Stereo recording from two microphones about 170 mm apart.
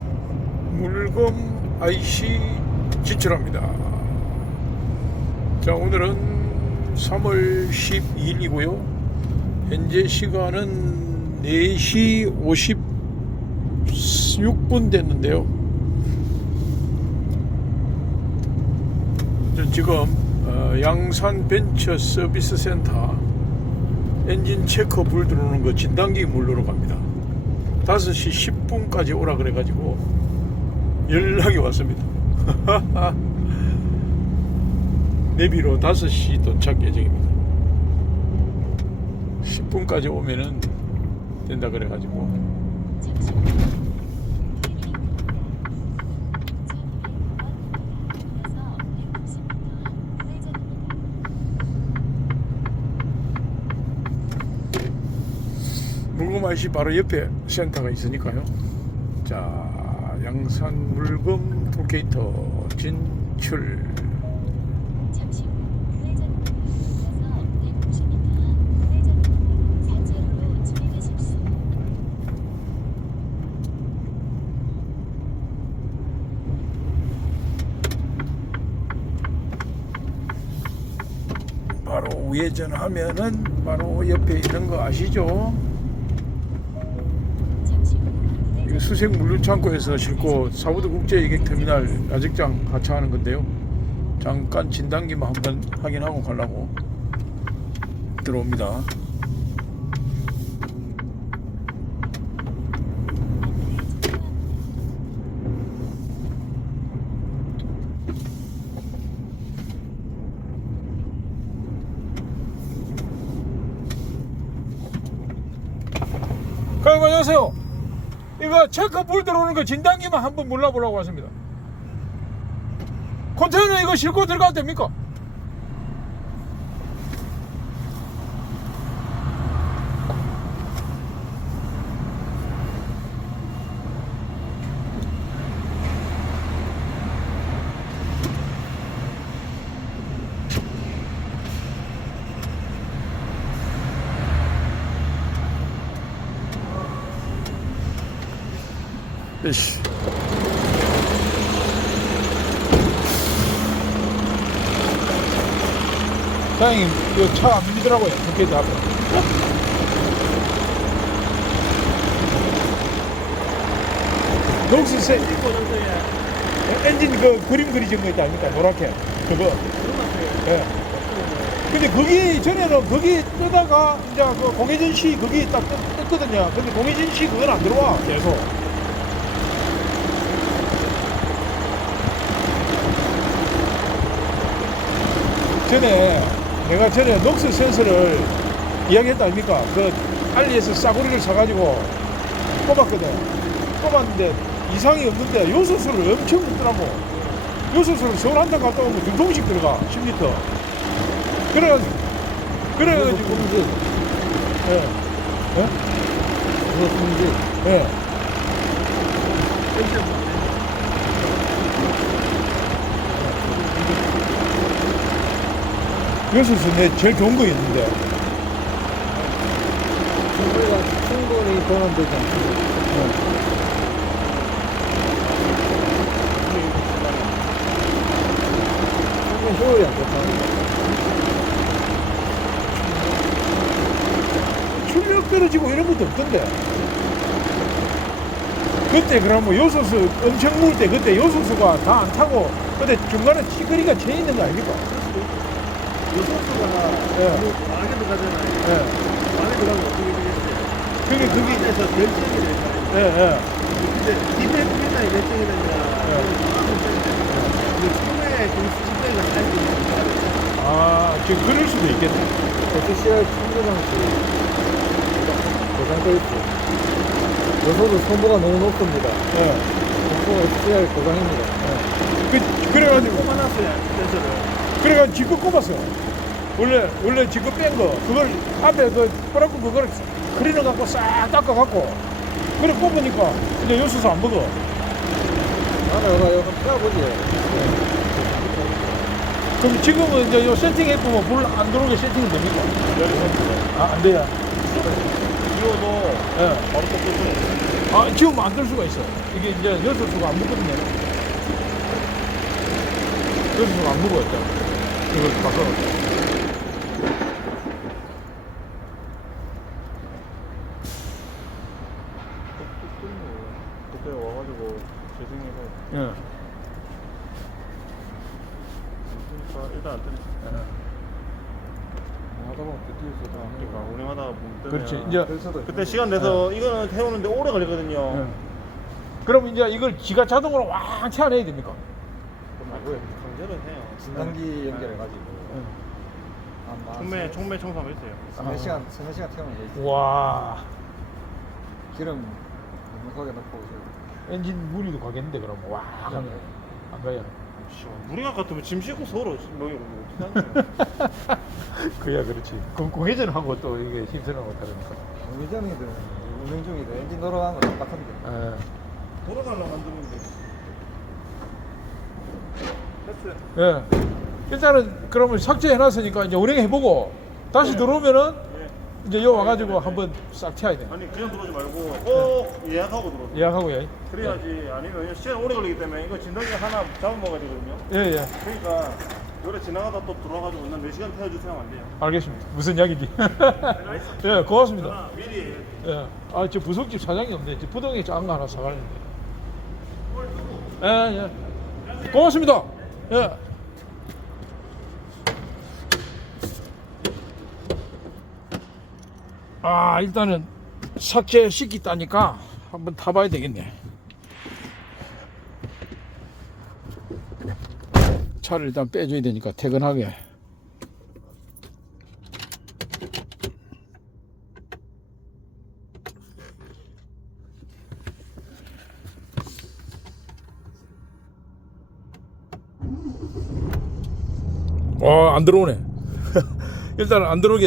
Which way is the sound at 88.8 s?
25° left (ahead or behind).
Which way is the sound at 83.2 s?
20° left (ahead or behind).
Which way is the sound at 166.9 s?
55° left (ahead or behind).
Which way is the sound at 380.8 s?
20° left (ahead or behind).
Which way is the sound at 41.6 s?
25° left (ahead or behind).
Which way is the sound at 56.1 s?
25° left (ahead or behind).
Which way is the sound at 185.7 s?
45° left (ahead or behind).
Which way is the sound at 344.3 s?
30° left (ahead or behind).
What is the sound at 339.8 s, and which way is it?
Speech, 25° left (ahead or behind).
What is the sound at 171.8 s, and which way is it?
Speech, 55° left (ahead or behind).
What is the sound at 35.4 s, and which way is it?
Speech, 15° left (ahead or behind).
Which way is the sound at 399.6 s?
35° left (ahead or behind).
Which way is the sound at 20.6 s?
10° left (ahead or behind).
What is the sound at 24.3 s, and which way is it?
Speech, 15° left (ahead or behind).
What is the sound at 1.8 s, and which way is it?
Speech, 20° left (ahead or behind).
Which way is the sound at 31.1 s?
15° left (ahead or behind).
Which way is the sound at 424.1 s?
Centre (ahead or behind).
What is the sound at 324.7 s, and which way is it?
Speech, 30° left (ahead or behind).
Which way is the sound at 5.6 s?
20° left (ahead or behind).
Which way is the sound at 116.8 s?
40° right (ahead or behind).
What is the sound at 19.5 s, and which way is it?
Vehicle, 15° left (ahead or behind).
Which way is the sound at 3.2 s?
5° left (ahead or behind).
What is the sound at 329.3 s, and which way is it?
A man's voice, 25° left (ahead or behind).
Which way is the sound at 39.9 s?
25° left (ahead or behind).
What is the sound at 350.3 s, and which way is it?
Speech, 30° left (ahead or behind).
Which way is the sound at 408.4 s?
20° left (ahead or behind).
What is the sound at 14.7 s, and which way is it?
Speech, 25° left (ahead or behind).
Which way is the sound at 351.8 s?
25° left (ahead or behind).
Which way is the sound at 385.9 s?
30° left (ahead or behind).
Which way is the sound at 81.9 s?
20° left (ahead or behind).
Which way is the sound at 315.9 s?
35° left (ahead or behind).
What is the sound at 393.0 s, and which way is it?
A man's voice, 45° left (ahead or behind).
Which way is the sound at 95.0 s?
20° left (ahead or behind).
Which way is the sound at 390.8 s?
30° left (ahead or behind).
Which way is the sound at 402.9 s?
15° left (ahead or behind).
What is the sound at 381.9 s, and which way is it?
Speech, 35° left (ahead or behind).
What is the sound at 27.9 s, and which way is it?
Speech, 20° left (ahead or behind).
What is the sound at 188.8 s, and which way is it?
Speech, 50° left (ahead or behind).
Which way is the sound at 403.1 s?
35° left (ahead or behind).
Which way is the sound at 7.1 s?
15° left (ahead or behind).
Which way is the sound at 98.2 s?
15° left (ahead or behind).